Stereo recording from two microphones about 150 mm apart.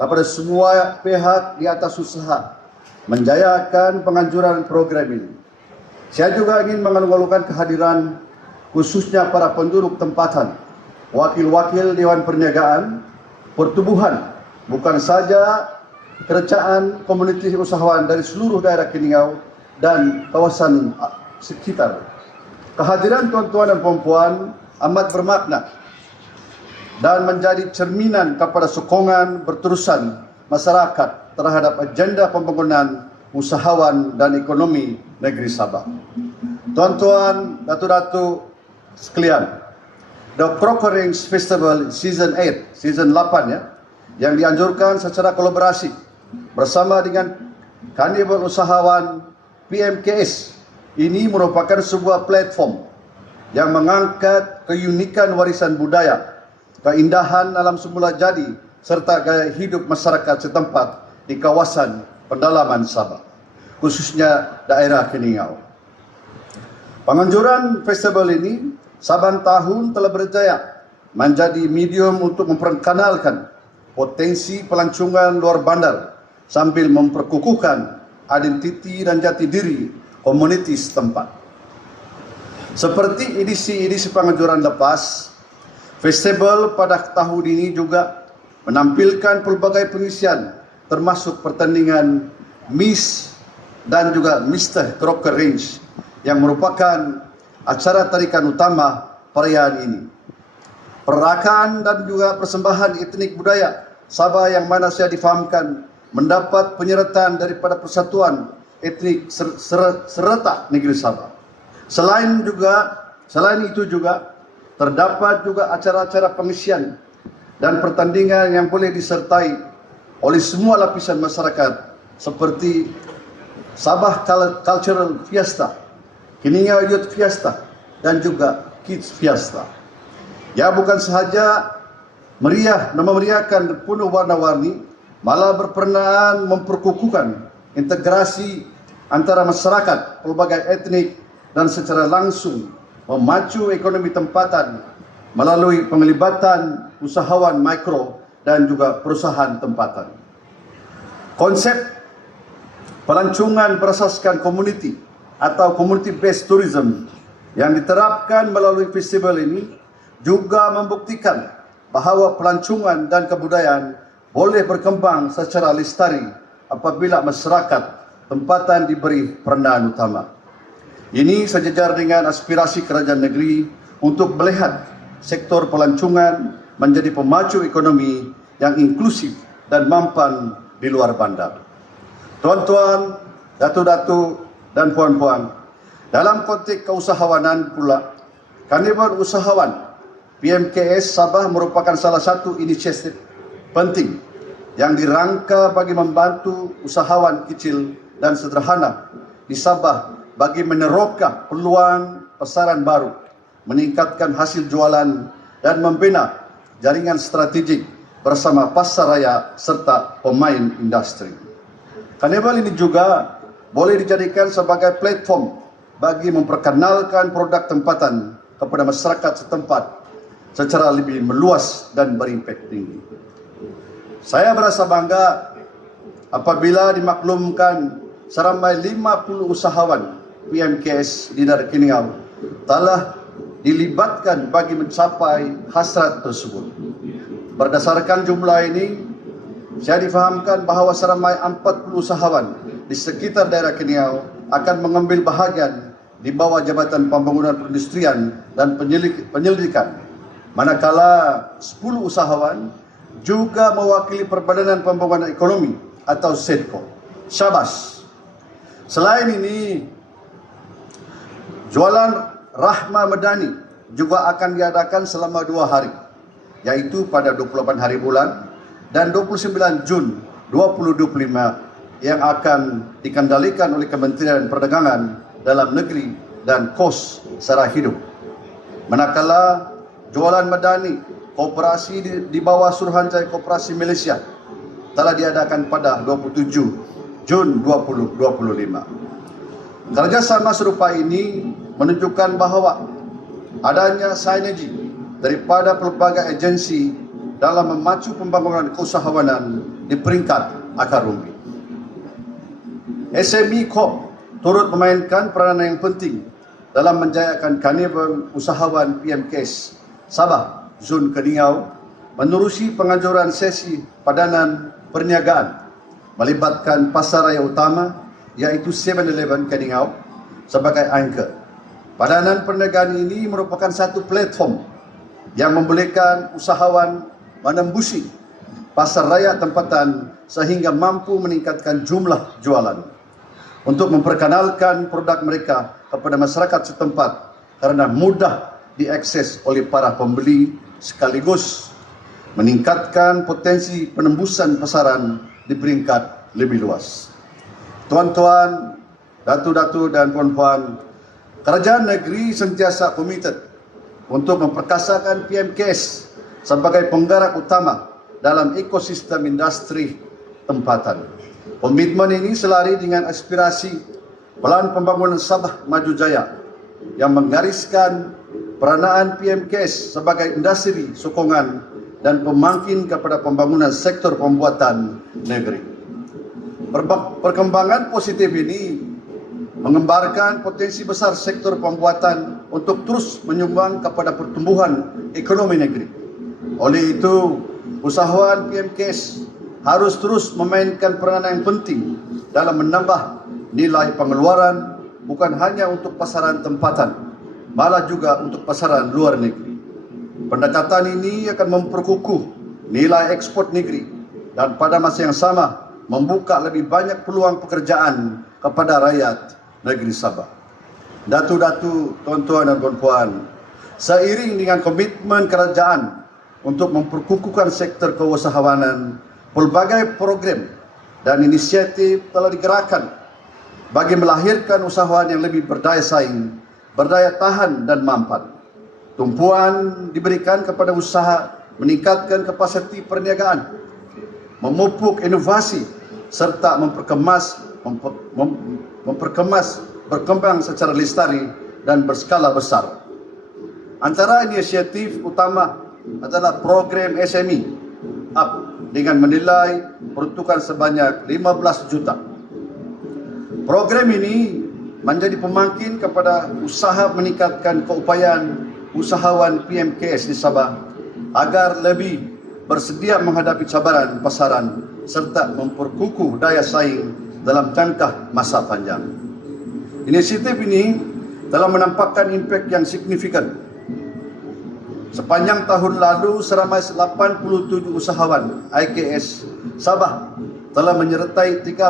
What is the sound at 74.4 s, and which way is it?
A man's voice, centre (ahead or behind).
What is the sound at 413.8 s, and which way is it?
A man's voice, centre (ahead or behind).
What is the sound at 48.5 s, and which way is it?
A man's voice, centre (ahead or behind).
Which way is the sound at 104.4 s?
25° left (ahead or behind).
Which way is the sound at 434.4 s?
5° left (ahead or behind).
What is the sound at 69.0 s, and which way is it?
A man's voice, 25° left (ahead or behind).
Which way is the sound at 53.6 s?
5° left (ahead or behind).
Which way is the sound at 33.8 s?
25° left (ahead or behind).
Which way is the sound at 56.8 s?
Centre (ahead or behind).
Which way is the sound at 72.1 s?
Centre (ahead or behind).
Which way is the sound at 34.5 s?
5° left (ahead or behind).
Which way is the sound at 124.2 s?
20° left (ahead or behind).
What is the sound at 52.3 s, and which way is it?
A man's voice, 25° left (ahead or behind).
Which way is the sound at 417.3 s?
Centre (ahead or behind).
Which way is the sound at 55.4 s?
20° left (ahead or behind).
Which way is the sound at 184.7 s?
Centre (ahead or behind).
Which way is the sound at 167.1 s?
5° left (ahead or behind).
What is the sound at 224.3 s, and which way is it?
A man's voice, 5° left (ahead or behind).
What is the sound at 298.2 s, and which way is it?
A man's voice, centre (ahead or behind).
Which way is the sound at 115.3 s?
20° left (ahead or behind).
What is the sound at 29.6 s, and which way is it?
A man's voice, 25° left (ahead or behind).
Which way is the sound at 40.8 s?
Centre (ahead or behind).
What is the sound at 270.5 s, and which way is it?
A man's voice, centre (ahead or behind).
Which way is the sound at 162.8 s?
Centre (ahead or behind).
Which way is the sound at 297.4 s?
Centre (ahead or behind).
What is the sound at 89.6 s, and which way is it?
A man's voice, 20° left (ahead or behind).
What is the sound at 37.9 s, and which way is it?
A man's voice, centre (ahead or behind).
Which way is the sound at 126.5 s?
25° left (ahead or behind).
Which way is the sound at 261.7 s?
Centre (ahead or behind).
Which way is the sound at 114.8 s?
5° left (ahead or behind).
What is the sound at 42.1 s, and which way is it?
A man's voice, 25° left (ahead or behind).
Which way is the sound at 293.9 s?
25° left (ahead or behind).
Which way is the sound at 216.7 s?
Centre (ahead or behind).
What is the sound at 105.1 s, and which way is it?
A man's voice, 25° left (ahead or behind).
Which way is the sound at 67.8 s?
Centre (ahead or behind).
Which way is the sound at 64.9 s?
Centre (ahead or behind).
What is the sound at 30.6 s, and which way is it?
A man's voice, centre (ahead or behind).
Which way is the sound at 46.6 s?
25° left (ahead or behind).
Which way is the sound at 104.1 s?
Centre (ahead or behind).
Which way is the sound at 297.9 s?
25° left (ahead or behind).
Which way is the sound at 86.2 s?
Centre (ahead or behind).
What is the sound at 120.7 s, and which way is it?
A man's voice, 20° left (ahead or behind).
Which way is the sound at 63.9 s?
25° left (ahead or behind).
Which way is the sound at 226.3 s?
Centre (ahead or behind).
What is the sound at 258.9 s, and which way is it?
A man's voice, centre (ahead or behind).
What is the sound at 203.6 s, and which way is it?
A man's voice, 5° left (ahead or behind).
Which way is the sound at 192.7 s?
25° left (ahead or behind).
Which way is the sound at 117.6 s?
20° left (ahead or behind).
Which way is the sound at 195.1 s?
Centre (ahead or behind).